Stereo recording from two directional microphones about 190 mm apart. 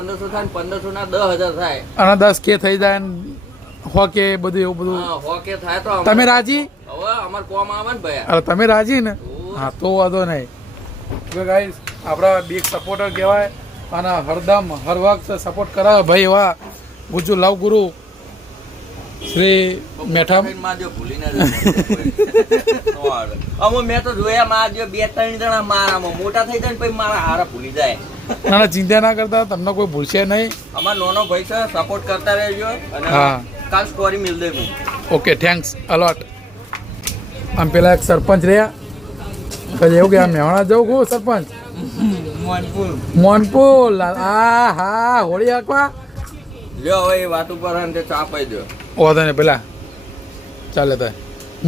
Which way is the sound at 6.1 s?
20° left (ahead or behind).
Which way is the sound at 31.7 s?
Centre (ahead or behind).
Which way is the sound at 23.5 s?
5° right (ahead or behind).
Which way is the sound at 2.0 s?
15° left (ahead or behind).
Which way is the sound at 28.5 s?
15° left (ahead or behind).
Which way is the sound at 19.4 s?
30° left (ahead or behind).